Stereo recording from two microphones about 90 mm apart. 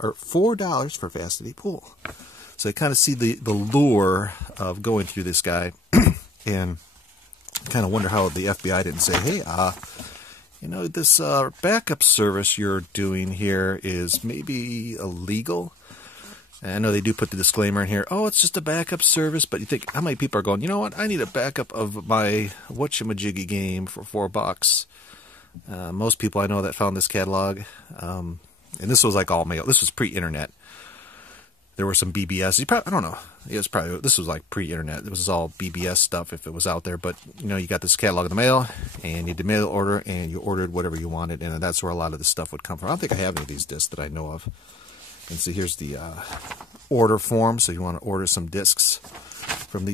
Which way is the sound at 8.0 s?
65° left (ahead or behind).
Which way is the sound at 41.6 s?
40° left (ahead or behind).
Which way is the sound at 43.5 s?
90° left.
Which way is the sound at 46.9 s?
45° left (ahead or behind).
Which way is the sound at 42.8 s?
55° left (ahead or behind).